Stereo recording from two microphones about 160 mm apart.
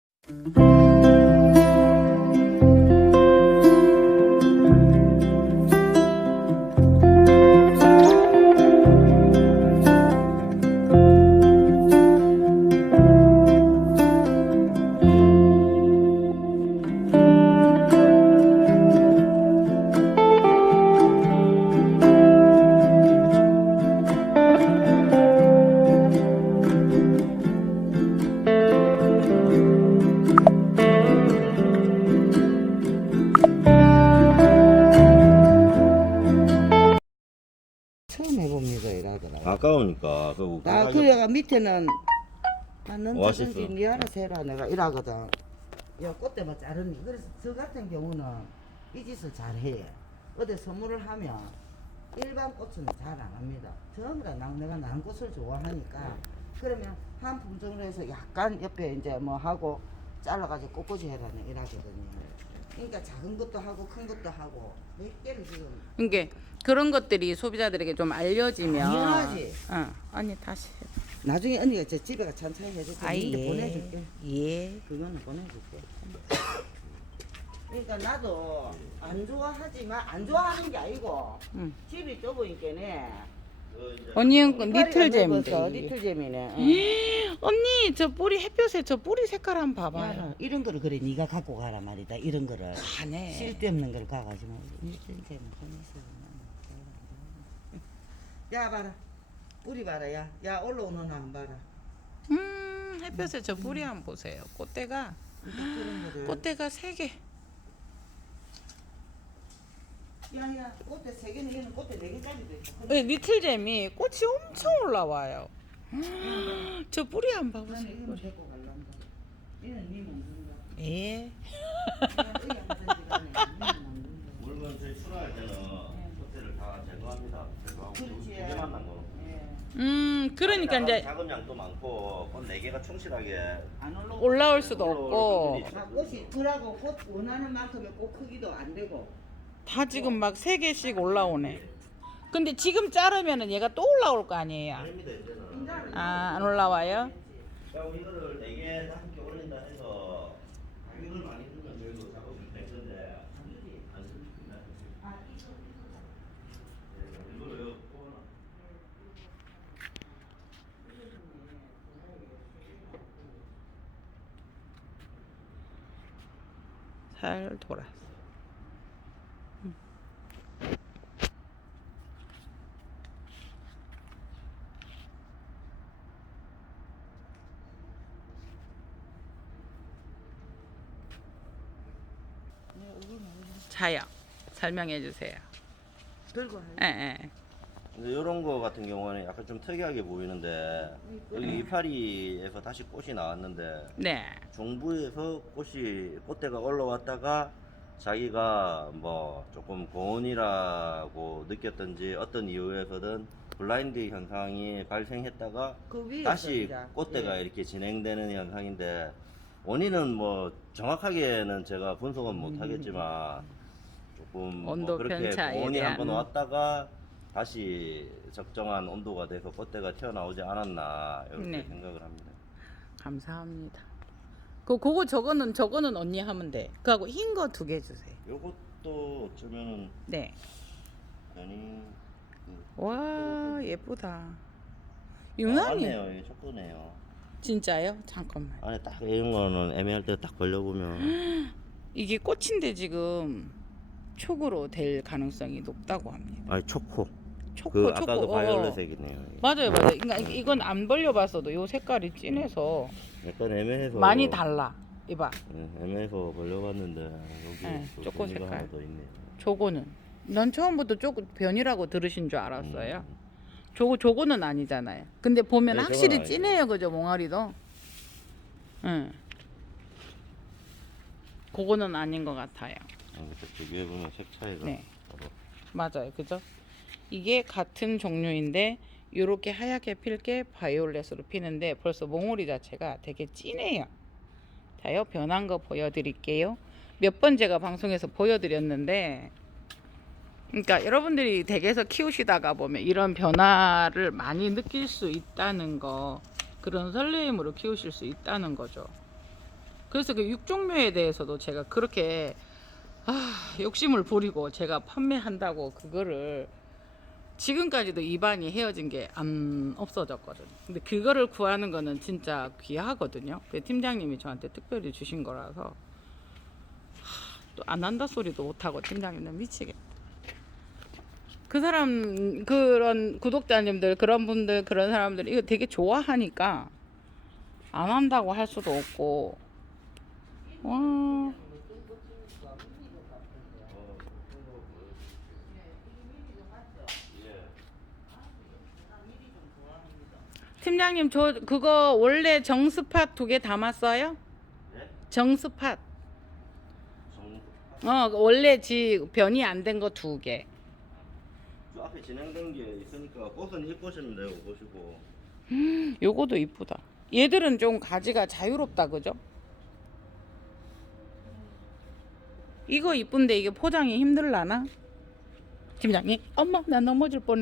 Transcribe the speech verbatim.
처음 해봅니다 이러더라. 아까우니까. 그 아 그래가 밑에는 는 오아시스 니 알아서 해라 내가 이러거든. 야 꽃대만 자르니. 그래서 저 같은 경우는 이 짓을 잘해. 어디 선물을 하면 일반 꽃은 잘 안 합니다. 전부 다 내가 난 꽃을 좋아하니까. 그러면 한 품종으로 해서 약간 옆에 이제 뭐 하고 잘라가지고 꽃꽂이 해라는 이러거든요. 그러니까 작은 것도 하고 큰 것도 하고 몇 개를 지금. 그러니까 그런 것들이 소비자들에게 좀 알려지면. 당연하지. 어, 아니 다시. 나중에 언니가 저 집에 가 천천히 해줄게. 아, 예. 보내줄게. 예. 그거는 보내줄게. 그러니까 나도 안 좋아하지만 안 좋아하는 게 아니고 응. 집이 좁으니까네. 언니는 니틀잼인데. 니틀잼이네. 언니 저 뿌리 햇볕에 저 뿌리 색깔 한번 봐봐요. 야, 이런 거를 그래 네가 갖고 가라 말이다. 이런 거를. 아, 네. 쓸데없는 걸 가가지고. 니틀잼은 야 봐라. 뿌리 봐라. 야, 야 올라오는 한 봐라. 음 햇볕에 저 뿌리 한번 보세요. 꽃대가 꽃대가 세 개. 야야 꽃대 세 개는 얘는 꽃대 네 개짜리도 있어. 네, 니틀잼이 꽃이 엄청 올라와요. 저 뿌리 한번 봐보세요. 이거 데리고 갈란다. 얘는 니 먹는다. 예. 물건 저희 출하할 때는 꽃대를 다 제거합니다. 제거하고 두 개만 남고. 음 그러니까 작은, 이제 작은 양도 많고 꽃 네 개가 충실하게 올라올 수도 없고. 아, 꽃이 덜하고 꽃 원하는 만큼의 꽃 크기도 안 되고. 다 지금 막 세 개씩 올라오네. 근데 지금 자르면은 얘가 또 올라올 거 아니에요? 아닙니다 이제는. 아, 안 올라와요? 그리고 이거를 네 개 다 함께 올린다 해서 가격을 많이 들면 저희도 작업을 될 건데 안 쓰니까. 아 이거를 잘 돌아. 자요. 설명해 주세요. 별거 아니에요. 예, 예. 이런 거 같은 경우는 약간 좀 특이하게 보이는데 여기 이파리에서 다시 꽃이 나왔는데 네. 중부에서 꽃이 꽃대가 올라왔다가 자기가 뭐 조금 고온이라고 느꼈던지 어떤 이유에서든 블라인드 현상이 발생했다가 그 다시 꽃대가 예. 이렇게 진행되는 현상인데 원인은 뭐 정확하게는 제가 분석은 못 하겠지만 조금 온도 뭐 그렇게 고온이 한번 왔다가 다시 적정한 온도가 돼서 꽃대가 튀어나오지 않았나 이렇게 네. 생각을 합니다. 감사합니다. 그 그거 저거는 저거는 언니 하면 돼. 그하고 흰 거 두 개 주세요. 요것도 어쩌면은 네. 아니 그 와 예쁘다. 유난히. 아, 맞네요. 초코네요. 진짜요? 잠깐만. 안에 딱 이런 거는 애매할 때 딱 걸려보면 이게 꽃인데 지금 촉으로 될 가능성이 높다고 합니다. 아니 초코. 초코, 그 초코. 아까 그 바이올렛색이네요. 맞아요, 맞아요. 그러니까 이건 안 벌려봤어도 요 색깔이 진해서 약간 애매해서 많이 달라. 이봐. 네, 애매해서 벌려봤는데 여기 네, 초코 색깔 하나 더 있네요. 저거는 난 처음부터 초코 변이라고 들으신 줄 알았어요. 음. 저거 저거는 아니잖아요. 근데 보면 네, 확실히 진해요, 그죠, 몽아리도. 응. 그거는 아닌 것 같아요. 아, 여기 보면 색 차이가. 네. 바로. 맞아요, 그죠? 이게 같은 종류인데 이렇게 하얗게 필 게 바이올렛으로 피는데 벌써 몽우리 자체가 되게 진해요. 자요, 변한 거 보여드릴게요. 몇 번 제가 방송에서 보여드렸는데, 그러니까 여러분들이 댁에서 키우시다가 보면 이런 변화를 많이 느낄 수 있다는 거, 그런 설레임으로 키우실 수 있다는 거죠. 그래서 그 육종묘에 대해서도 제가 그렇게 아, 욕심을 부리고 제가 판매한다고 그거를 지금까지도 입안이 헤어진 게 안 없어졌거든요. 근데 그거를 구하는 거는 진짜 귀하거든요. 팀장님이 저한테 특별히 주신 거라서 또 안 한다 소리도 못하고 팀장님은 미치겠다. 그 사람 그런 구독자님들 그런 분들 그런 사람들 이거 되게 좋아하니까 안 한다고 할 수도 없고. 와. 팀장님 저 그거 원래 정스팟 두 개 담았어요? 네? 정스팟. 정스팟. 어 원래 지 변이 안 된 거 두 개. 저 앞에 진행된 게 있으니까 꽃은 이 꽃이면 되고 보시고. 음, 요거도 이쁘다. 얘들은 좀 가지가 자유롭다, 그죠? 이거 이쁜데 이게 포장이 힘들라나? 팀장님, 엄마 나 넘어질 뻔해.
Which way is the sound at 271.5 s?
5° left (ahead or behind).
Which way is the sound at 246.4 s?
15° left (ahead or behind).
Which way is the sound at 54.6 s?
80° left.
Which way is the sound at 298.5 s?
5° right (ahead or behind).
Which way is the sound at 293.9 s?
5° right (ahead or behind).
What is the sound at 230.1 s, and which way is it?
Speech, 15° right (ahead or behind).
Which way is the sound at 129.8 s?
Centre (ahead or behind).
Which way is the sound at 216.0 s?
25° left (ahead or behind).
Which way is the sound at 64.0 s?
90° left.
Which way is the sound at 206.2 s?
20° left (ahead or behind).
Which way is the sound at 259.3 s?
25° left (ahead or behind).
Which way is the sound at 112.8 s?
15° left (ahead or behind).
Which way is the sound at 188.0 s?
25° left (ahead or behind).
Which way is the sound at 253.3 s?
45° left (ahead or behind).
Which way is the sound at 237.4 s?
35° right (ahead or behind).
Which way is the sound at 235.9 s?
35° left (ahead or behind).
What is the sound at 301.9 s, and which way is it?
Speech, 15° left (ahead or behind).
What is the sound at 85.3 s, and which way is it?
Speech, 35° right (ahead or behind).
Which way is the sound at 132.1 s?
20° right (ahead or behind).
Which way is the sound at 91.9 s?
50° right (ahead or behind).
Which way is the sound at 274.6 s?
5° left (ahead or behind).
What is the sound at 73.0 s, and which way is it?
Speech, centre (ahead or behind).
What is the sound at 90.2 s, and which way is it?
Speech, 50° right (ahead or behind).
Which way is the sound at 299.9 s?
10° right (ahead or behind).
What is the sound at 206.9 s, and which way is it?
Speech, 25° left (ahead or behind).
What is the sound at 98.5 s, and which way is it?
Speech, 90° right.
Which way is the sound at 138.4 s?
75° right (ahead or behind).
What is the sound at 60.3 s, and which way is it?
Speech, 25° left (ahead or behind).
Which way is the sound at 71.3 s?
80° right.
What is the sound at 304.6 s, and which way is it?
Speech, 5° right (ahead or behind).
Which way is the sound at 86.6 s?
5° left (ahead or behind).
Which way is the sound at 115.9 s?
10° left (ahead or behind).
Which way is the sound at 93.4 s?
50° right (ahead or behind).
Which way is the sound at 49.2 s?
90° left.